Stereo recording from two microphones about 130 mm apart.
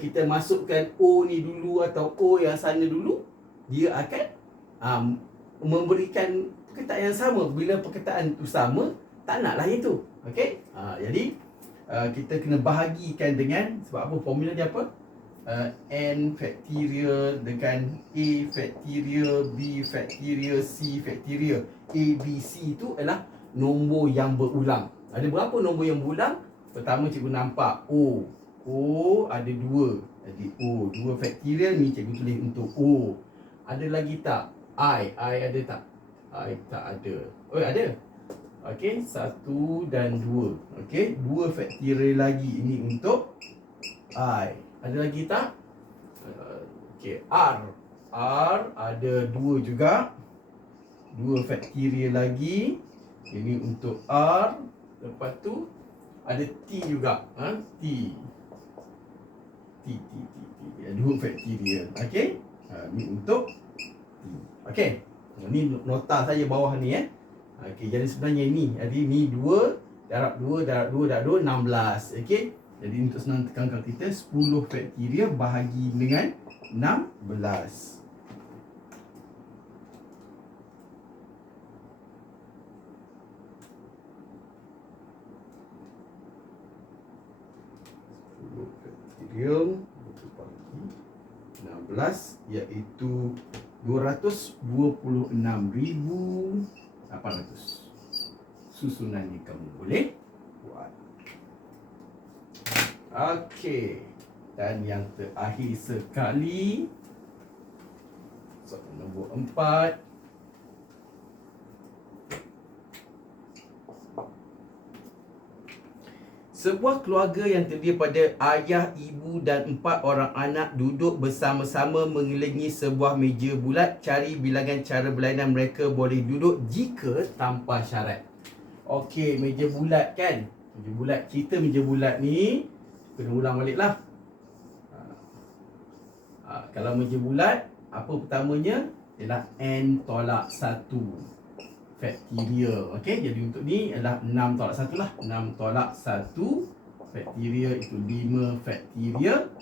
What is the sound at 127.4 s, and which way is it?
Speech, 20° right (ahead or behind).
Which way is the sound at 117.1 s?
5° right (ahead or behind).